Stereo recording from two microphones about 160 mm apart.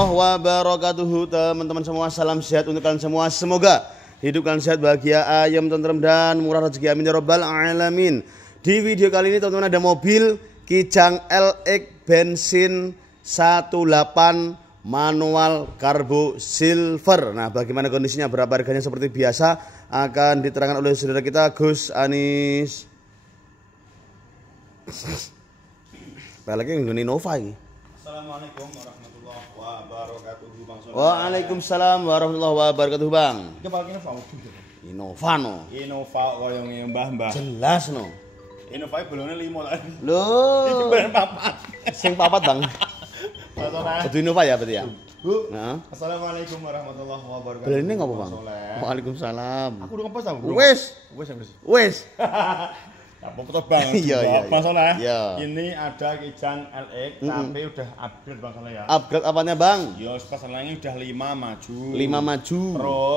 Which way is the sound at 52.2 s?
5° right (ahead or behind).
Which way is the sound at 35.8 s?
50° right (ahead or behind).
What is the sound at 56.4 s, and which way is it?
A man's voice, 35° right (ahead or behind).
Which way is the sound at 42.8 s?
45° right (ahead or behind).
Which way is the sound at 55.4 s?
65° right (ahead or behind).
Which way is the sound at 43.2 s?
25° right (ahead or behind).